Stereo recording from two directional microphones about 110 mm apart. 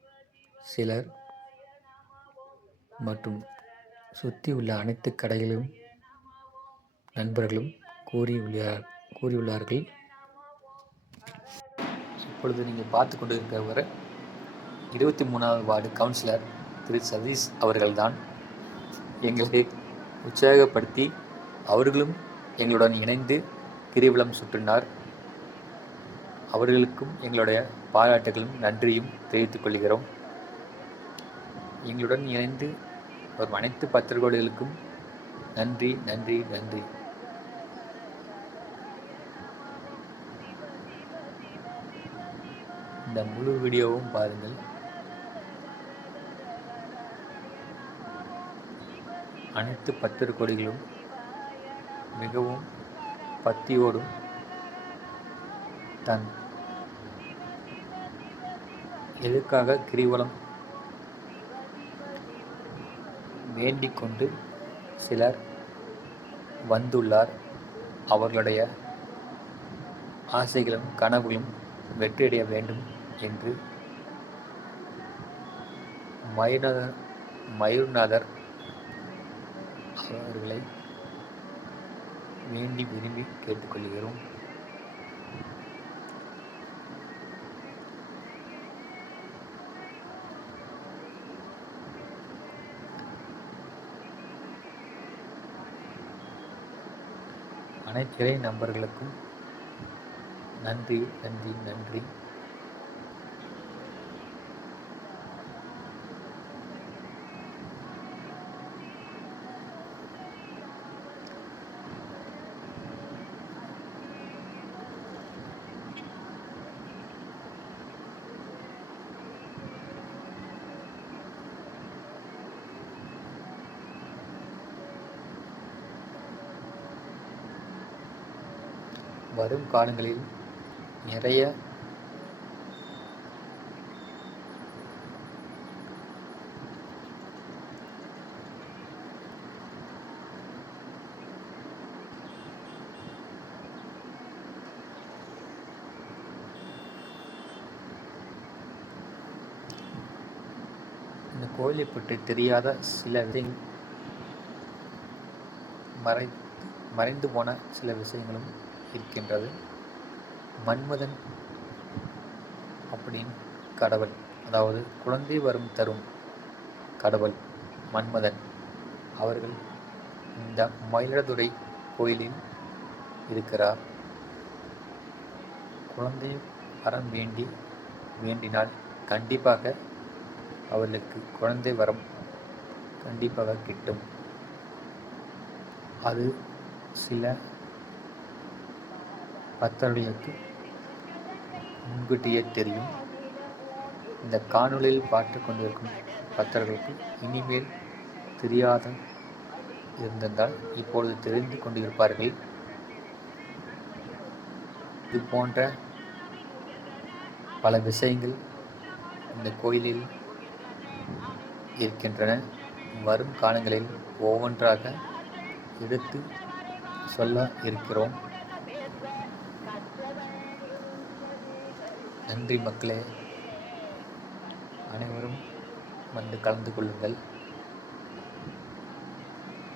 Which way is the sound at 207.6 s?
25° right (ahead or behind).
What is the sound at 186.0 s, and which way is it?
Speech, 25° right (ahead or behind).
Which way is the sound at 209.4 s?
25° right (ahead or behind).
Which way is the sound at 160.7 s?
25° right (ahead or behind).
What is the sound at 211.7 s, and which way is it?
Speech, 25° right (ahead or behind).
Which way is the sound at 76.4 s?
25° right (ahead or behind).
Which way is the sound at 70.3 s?
25° right (ahead or behind).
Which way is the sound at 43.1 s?
25° right (ahead or behind).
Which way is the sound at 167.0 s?
25° right (ahead or behind).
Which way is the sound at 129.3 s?
25° right (ahead or behind).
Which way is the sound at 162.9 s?
25° right (ahead or behind).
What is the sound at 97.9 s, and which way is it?
Speech, 25° right (ahead or behind).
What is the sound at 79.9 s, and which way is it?
Speech, 25° right (ahead or behind).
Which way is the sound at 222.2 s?
25° right (ahead or behind).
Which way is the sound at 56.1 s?
20° right (ahead or behind).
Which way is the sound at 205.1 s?
25° right (ahead or behind).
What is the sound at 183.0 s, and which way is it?
Speech, 25° right (ahead or behind).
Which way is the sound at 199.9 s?
25° right (ahead or behind).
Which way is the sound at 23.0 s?
25° right (ahead or behind).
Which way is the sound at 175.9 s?
25° right (ahead or behind).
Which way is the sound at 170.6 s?
25° right (ahead or behind).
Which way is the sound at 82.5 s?
25° right (ahead or behind).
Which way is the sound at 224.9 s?
25° right (ahead or behind).